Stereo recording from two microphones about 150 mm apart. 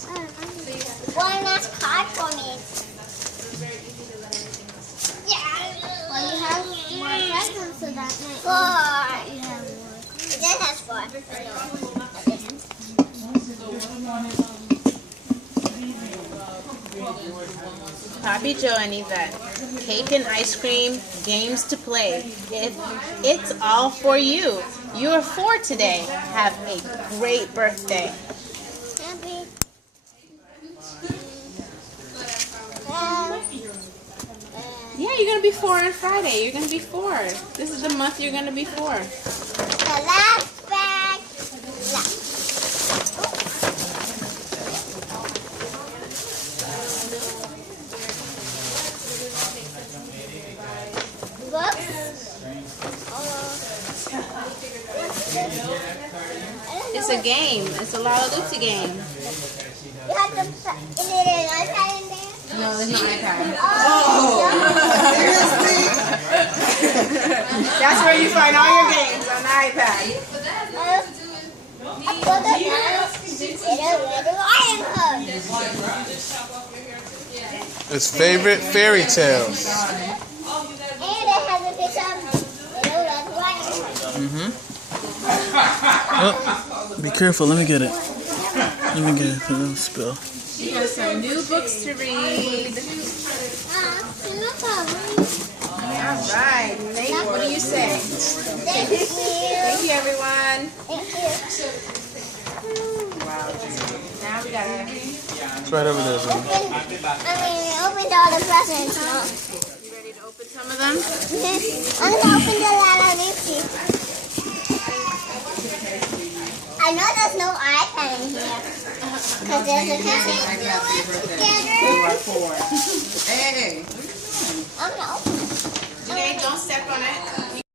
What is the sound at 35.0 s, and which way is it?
A woman's voice, 35° right (ahead or behind).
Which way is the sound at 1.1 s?
10° left (ahead or behind).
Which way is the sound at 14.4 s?
5° left (ahead or behind).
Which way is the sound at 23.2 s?
15° right (ahead or behind).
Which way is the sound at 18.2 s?
15° right (ahead or behind).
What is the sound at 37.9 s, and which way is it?
A woman's voice, 35° right (ahead or behind).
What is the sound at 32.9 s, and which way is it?
Child singing, 15° left (ahead or behind).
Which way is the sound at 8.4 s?
Centre (ahead or behind).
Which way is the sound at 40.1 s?
Centre (ahead or behind).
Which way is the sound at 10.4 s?
5° left (ahead or behind).